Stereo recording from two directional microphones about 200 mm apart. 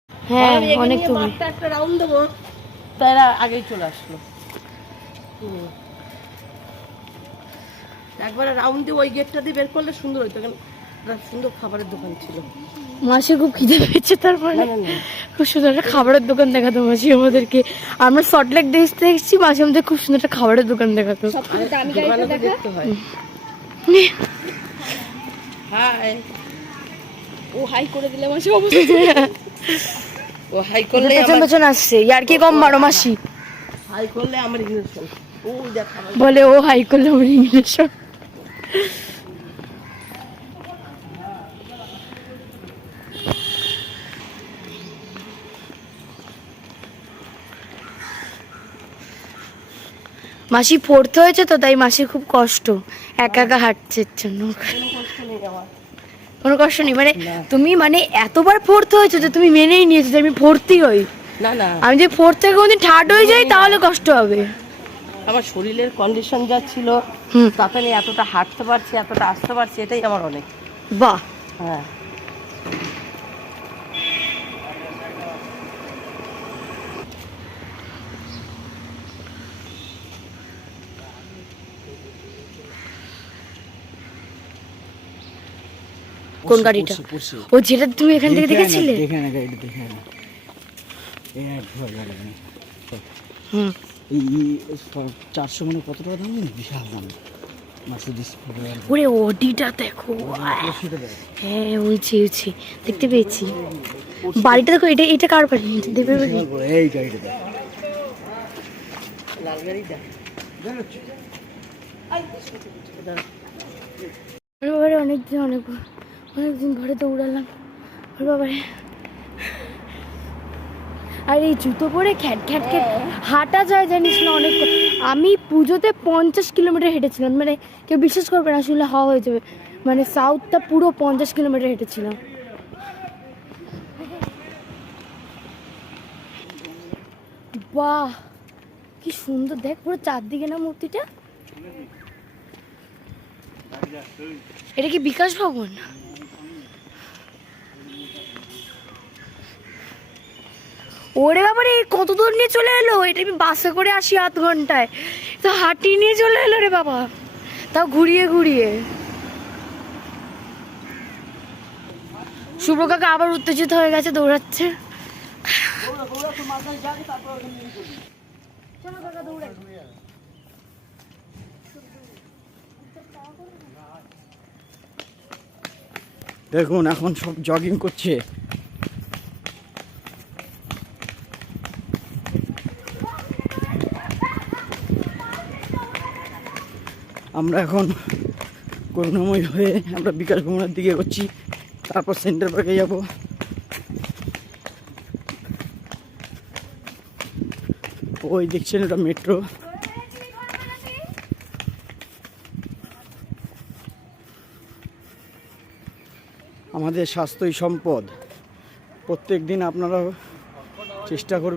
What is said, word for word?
হ্যাঁ অনেক তুমি একটা রাউন্ড দেবো তারা আগেই চলে আসলো একবার রাউন্ড দিয়ে ওই গেটটা দিয়ে বের করলে সুন্দর হইতো সুন্দর খাবারের দোকান ছিল মাসি খুব খিদে পেয়েছে তারপরে খুব সুন্দর একটা খাবারের দোকান দেখাতো মাসি আমাদেরকে আমরা সল্টলেক দেখতে দেখছি মাসি আমাদের খুব সুন্দর একটা খাবারের দোকান দেখাতো হাই ও হাই করে দিলে মাসি ও হাই করলে পেছন পেছন আসছে ইয়ার কি কম মারো মাসি হাই করলে আমার ইংলিশ ও দেখা বলে ও হাই করলে আমার ইংলিশ মাসি পড়তে হয়েছে তো তাই মাসির খুব কষ্ট একা একা হাঁটছে জন্য কোনো কষ্ট নেই মানে তুমি মানে এতবার পড়তে হয়েছে যে তুমি মেনেই নিয়েছো যে আমি পড়তেই হই না না আমি যে পড়তে কোনদিন ঠাট হয়ে যাই তাহলে কষ্ট হবে আমার শরীরের কন্ডিশন যা ছিল তাতে আমি এতটা হাঁটতে পারছি এতটা আসতে পারছি এটাই আমার অনেক বাহ হ্যাঁ কোন গাড়িটা ও যেটা তুমি এখান থেকে দেখেছিলে এখানে গাড়িটা দেখে না এই এক ভয় লাগে না হুম এই চারশো মানে কত টাকা দাম জানি বিশাল দাম মার্সিডিজ ওরে অডিটা দেখো হ্যাঁ উঁচি উঁচি দেখতে পেয়েছি বাড়িটা দেখো এটা এটা কার বাড়ি দেবে এই গাড়িটা দেখো লাল গাড়িটা আরে অনেক দিন অনেক অনেকদিন ঘরে দৌড়ালাম ওর বাবারে আর এই জুতো পরে খ্যাট খ্যাট খ্যাট হাঁটা যায় জানিস না অনেক আমি পুজোতে পঞ্চাশ কিলোমিটার হেঁটেছিলাম মানে কেউ বিশ্বাস করবে না শুনলে হাওয়া হয়ে যাবে মানে সাউথটা পুরো পঞ্চাশ কিলোমিটার হেঁটেছিলাম বাহ কি সুন্দর দেখ পুরো চারদিকে না মূর্তিটা এটা কি বিকাশ ভবন ওরে বাবারে কত দূর নিয়ে চলে এলো এটা আমি বাসে করে আসি আধ ঘন্টায় তো হাঁটি নিয়ে চলে এলো রে বাবা তাও ঘুরিয়ে ঘুরিয়ে শুভ্র কাকা আবার উত্তেজিত হয়ে গেছে দৌড়াচ্ছে দেখুন এখন সব জগিং করছে আমরা এখন করুণাময় হয়ে আমরা বিকাশ ভবনের দিকে এগোচ্ছি তারপর সেন্টার পার্কে যাব ওই দেখছেন ওটা মেট্রো আমাদের স্বাস্থ্যই সম্পদ প্রত্যেক দিন আপনারা চেষ্টা করবেন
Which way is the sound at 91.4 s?
50° left (ahead or behind).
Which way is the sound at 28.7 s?
Centre (ahead or behind).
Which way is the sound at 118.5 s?
Centre (ahead or behind).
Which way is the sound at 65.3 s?
55° left (ahead or behind).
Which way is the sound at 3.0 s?
25° left (ahead or behind).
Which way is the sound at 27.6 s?
30° right (ahead or behind).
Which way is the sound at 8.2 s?
65° left (ahead or behind).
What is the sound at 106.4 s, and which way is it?
Speech, 45° right (ahead or behind).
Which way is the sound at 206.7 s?
Centre (ahead or behind).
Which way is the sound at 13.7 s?
15° left (ahead or behind).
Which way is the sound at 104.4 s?
10° left (ahead or behind).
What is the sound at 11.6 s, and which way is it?
Speech, 65° left (ahead or behind).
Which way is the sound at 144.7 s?
Centre (ahead or behind).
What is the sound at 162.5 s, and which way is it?
Speech, centre (ahead or behind).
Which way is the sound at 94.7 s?
60° left (ahead or behind).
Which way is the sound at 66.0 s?
25° left (ahead or behind).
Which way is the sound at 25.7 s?
50° left (ahead or behind).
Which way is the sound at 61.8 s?
5° left (ahead or behind).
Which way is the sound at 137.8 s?
10° left (ahead or behind).